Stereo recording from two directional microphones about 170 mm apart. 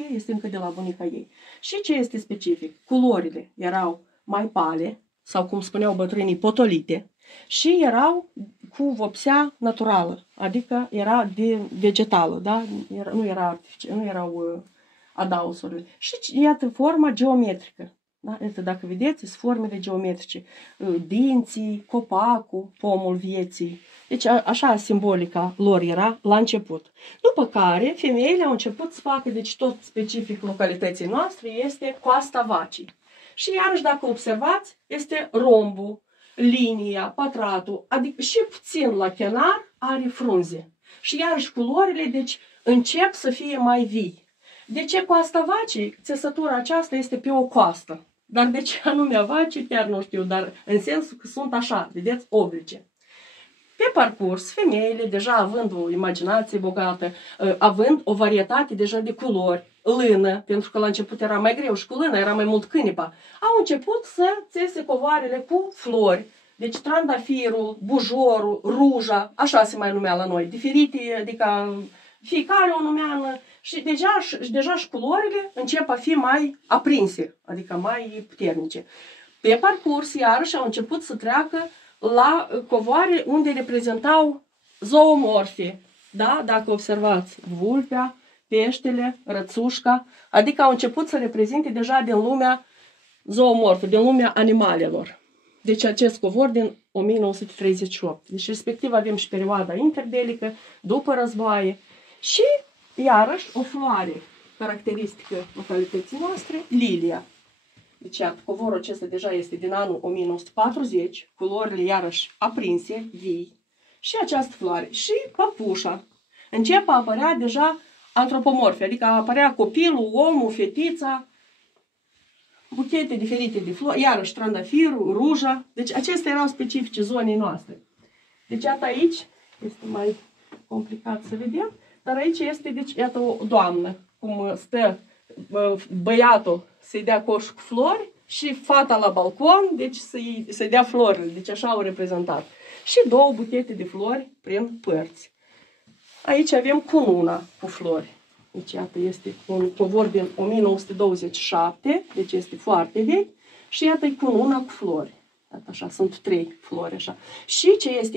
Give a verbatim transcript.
este încă de la bunica ei. Și ce este specific? Culorile erau mai pale, sau cum spuneau bătrânii, potolite, și erau cu vopsea naturală, adică era de vegetală, da? Era, nu, era artificial, nu erau uh, adausurile. Și iată forma geometrică. Da? Iată, dacă vedeți, sunt formele geometrice. Dinții, copacul, pomul vieții. Deci a, așa simbolica lor era la început. După care femeile au început să facă, deci tot specific localității noastre, este coasta vacii. Și iarăși, dacă observați, este rombul, linia, pătratul, adică și puțin la chenar are frunze. Și iarăși culorile, deci, încep să fie mai vii. De ce coasta vacii? Țesătura aceasta este pe o coastă. Dar de ce anume vacii, chiar nu știu, dar în sensul că sunt așa, vedeți, oblice. Pe parcurs, femeile, deja având o imaginație bogată, având o varietate deja de culori, lână, pentru că la început era mai greu și cu lână era mai mult cânipa, au început să țese covoarele cu flori. Deci trandafirul, bujorul, ruja, așa se mai numea la noi, diferite, adică fiecare o numea, și deja, și deja și culorile încep a fi mai aprinse, adică mai puternice. Pe parcurs, iarăși, au început să treacă la covoare unde reprezentau zoomorfii. Da? Dacă observați, vulpea, peștele, rățușca, adică au început să reprezinte deja din lumea zoomorfă, din lumea animalelor. Deci acest covor din o mie nouă sute treizeci și opt. Deci respectiv avem și perioada interbelică, după războaie și iarăși o floare caracteristică localității noastre, lilia. Deci, iată, covorul acesta deja este din anul o mie nouă sute patruzeci, culorile iarăși aprinse, vii, și această floare. Și păpușa. Încep a apărea deja antropomorfi, adică a apărea copilul, omul, fetița, buchete diferite de flori, iarăși trandafirul, ruja. Deci acestea erau specifice zonei noastre. Deci, iată aici, este mai complicat să vedem, dar aici este, deci, iată o doamnă, cum stă băiatul să-i dea coș cu flori și fata la balcon, deci să-i să dea florile. Deci așa au reprezentat. Și două buchete de flori prin părți. Aici avem cununa cu flori. Deci iată este un covor din o mie nouă sute douăzeci și șapte, deci este foarte vechi. Și iată e cununa cu flori. Iată așa, sunt trei flori așa. Și ce este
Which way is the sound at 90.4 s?
5° right (ahead or behind).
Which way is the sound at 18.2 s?
15° right (ahead or behind).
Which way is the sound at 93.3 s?
35° right (ahead or behind).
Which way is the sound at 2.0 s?
10° left (ahead or behind).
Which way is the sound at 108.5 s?
Centre (ahead or behind).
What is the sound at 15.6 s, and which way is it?
Speech, 20° right (ahead or behind).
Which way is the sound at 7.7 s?
30° right (ahead or behind).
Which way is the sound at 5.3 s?
30° right (ahead or behind).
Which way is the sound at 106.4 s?
40° left (ahead or behind).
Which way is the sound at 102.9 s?
10° left (ahead or behind).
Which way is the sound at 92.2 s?
25° right (ahead or behind).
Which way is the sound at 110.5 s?
40° left (ahead or behind).